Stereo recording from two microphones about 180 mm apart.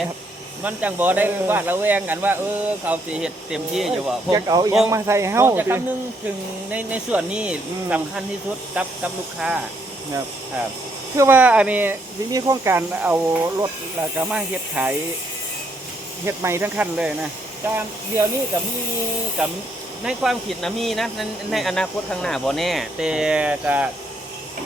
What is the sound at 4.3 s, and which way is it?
Speech, 20° right (ahead or behind).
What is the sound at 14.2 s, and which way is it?
Speech, 10° right (ahead or behind).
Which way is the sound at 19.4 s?
5° right (ahead or behind).